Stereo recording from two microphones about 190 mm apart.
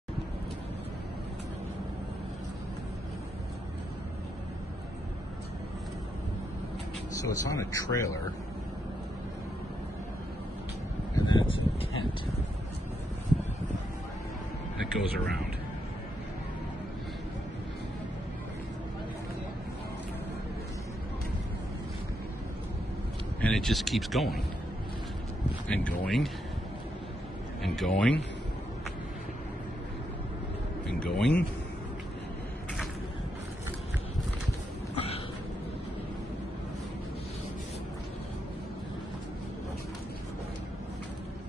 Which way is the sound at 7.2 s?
15° left (ahead or behind).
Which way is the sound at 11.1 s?
25° left (ahead or behind).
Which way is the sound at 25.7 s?
5° left (ahead or behind).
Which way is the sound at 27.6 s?
Centre (ahead or behind).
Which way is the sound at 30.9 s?
5° left (ahead or behind).